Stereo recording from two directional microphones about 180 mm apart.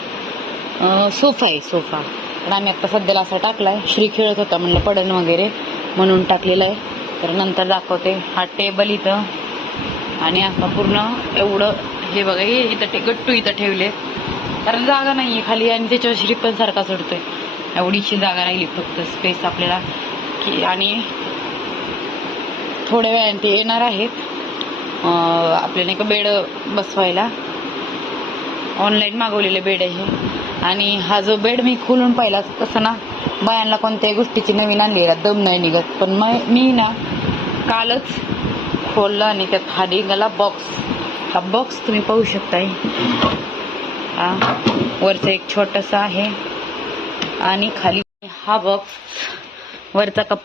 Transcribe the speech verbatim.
Sofa आहे sofa, पण आम्ही आता सध्याला असा टाकलाय. श्री खेळत होता म्हणलं पडन वगैरे म्हणून टाकलेला आहे. तर नंतर दाखवते. हा टेबल इथं आणि असा पूर्ण एवढं हे बघा, हे इथं ते गट्टू इथं ठेवले कारण जागा नाहीये खाली आणि त्याच्यावर श्री पण सारखा चढतोय. एवढीची जागा राहिली फक्त स्पेस आपल्याला की. आणि थोड्या वेळाने ते येणार आहेत आपल्याला एक बेड बसवायला. ऑनलाईन मागवलेले बेड आहे. आणि हा जो बेड मी खोलून पाहिला कसं ना बायांना कोणत्याही गोष्टीची नवीन आणलेला दम नाही निघत, पण मग मी ना कालच खोलला आणि त्यात हा निघाला बॉक्स. हा बॉक्स तुम्ही पाहू शकताय. हा वरचा एक छोटासा आहे आणि खाली हा बॉक्स वरचा कप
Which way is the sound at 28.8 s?
10° right (ahead or behind).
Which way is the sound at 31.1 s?
15° right (ahead or behind).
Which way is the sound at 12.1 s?
Centre (ahead or behind).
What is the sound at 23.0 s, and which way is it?
Speech, 25° right (ahead or behind).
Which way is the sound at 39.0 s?
10° right (ahead or behind).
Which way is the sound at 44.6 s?
10° right (ahead or behind).